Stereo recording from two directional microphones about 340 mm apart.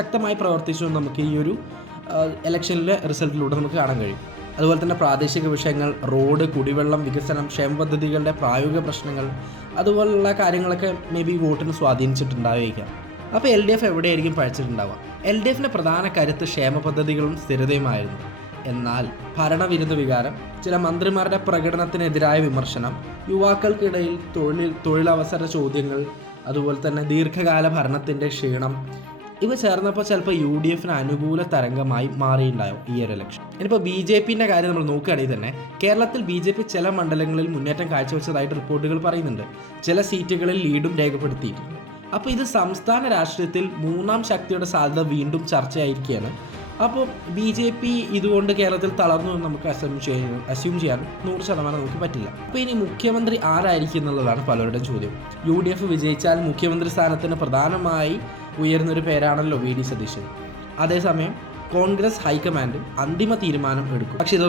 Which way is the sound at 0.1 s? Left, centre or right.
Centre.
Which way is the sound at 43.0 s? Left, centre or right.
Centre.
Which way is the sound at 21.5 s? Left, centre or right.
Centre.